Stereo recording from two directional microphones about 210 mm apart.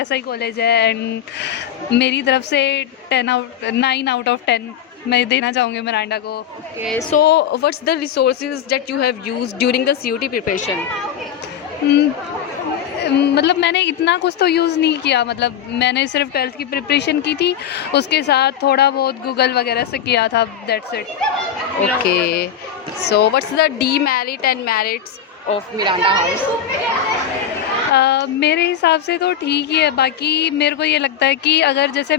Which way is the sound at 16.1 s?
50° left (ahead or behind).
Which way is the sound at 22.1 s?
50° left (ahead or behind).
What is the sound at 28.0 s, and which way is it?
A woman's voice, 55° left (ahead or behind).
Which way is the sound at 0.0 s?
50° left (ahead or behind).